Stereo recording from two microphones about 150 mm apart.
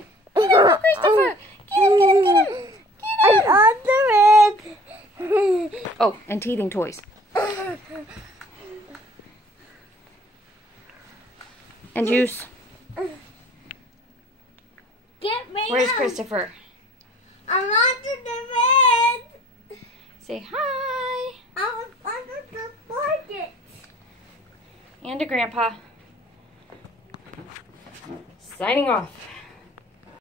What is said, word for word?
Get him, Christopher! Get him, get him, get him! Get him! I'm on the rib! Oh, and teething toys. And juice. Get me Where's up. Christopher? I'm under the bed. Say hi. I was under the blanket. And to Grandpa. Signing off.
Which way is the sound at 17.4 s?
50° left (ahead or behind).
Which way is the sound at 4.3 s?
5° right (ahead or behind).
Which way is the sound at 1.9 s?
25° right (ahead or behind).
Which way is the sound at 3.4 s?
10° right (ahead or behind).